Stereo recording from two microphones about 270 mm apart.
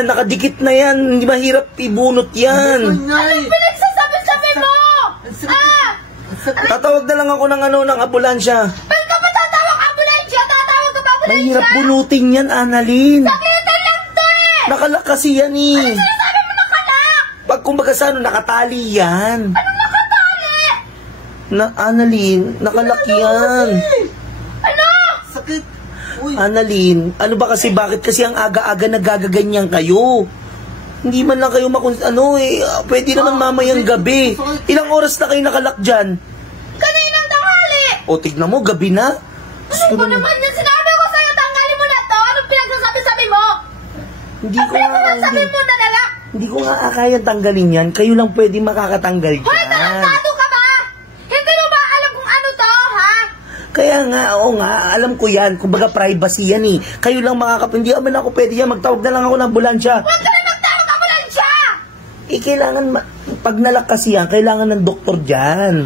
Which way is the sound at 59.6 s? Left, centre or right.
Right.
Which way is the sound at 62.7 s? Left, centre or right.
Centre.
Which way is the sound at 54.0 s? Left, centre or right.
Centre.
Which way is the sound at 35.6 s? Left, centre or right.
Right.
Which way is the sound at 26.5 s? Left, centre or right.
Right.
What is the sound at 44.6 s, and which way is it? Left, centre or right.
Speech, centre.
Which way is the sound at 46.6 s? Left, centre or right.
Centre.